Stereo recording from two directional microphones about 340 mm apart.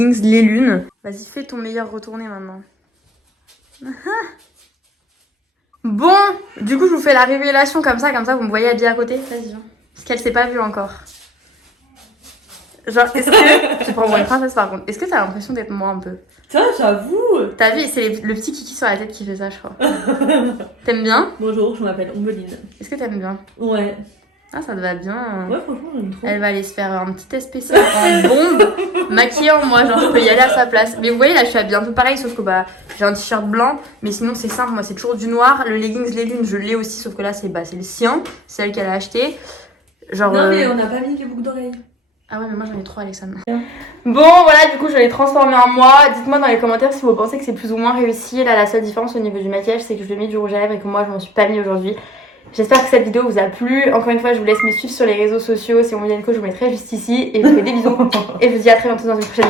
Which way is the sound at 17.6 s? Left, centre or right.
Centre.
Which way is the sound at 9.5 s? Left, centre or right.
Centre.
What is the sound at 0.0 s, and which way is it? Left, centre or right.
A woman's voice, centre.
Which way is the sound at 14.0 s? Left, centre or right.
Centre.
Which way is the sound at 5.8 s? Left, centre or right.
Centre.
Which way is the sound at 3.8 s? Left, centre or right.
Centre.